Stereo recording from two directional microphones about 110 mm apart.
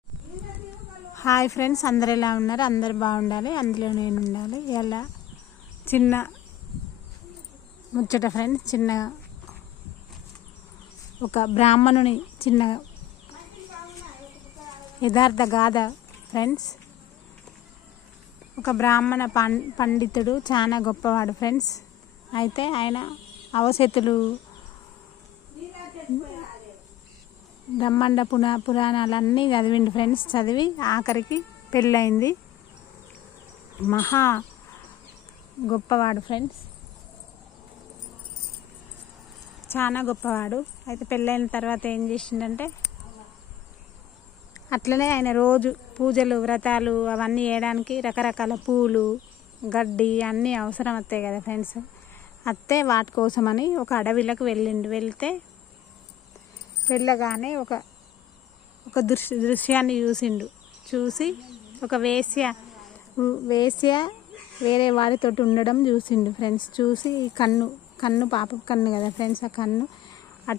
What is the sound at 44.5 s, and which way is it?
Speech, 25° left (ahead or behind).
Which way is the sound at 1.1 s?
30° left (ahead or behind).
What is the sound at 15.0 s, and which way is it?
Speech, 40° left (ahead or behind).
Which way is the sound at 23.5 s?
60° left (ahead or behind).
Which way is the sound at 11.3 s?
75° left (ahead or behind).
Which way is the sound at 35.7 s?
35° left (ahead or behind).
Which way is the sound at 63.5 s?
40° left (ahead or behind).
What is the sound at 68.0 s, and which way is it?
Speech, 45° left (ahead or behind).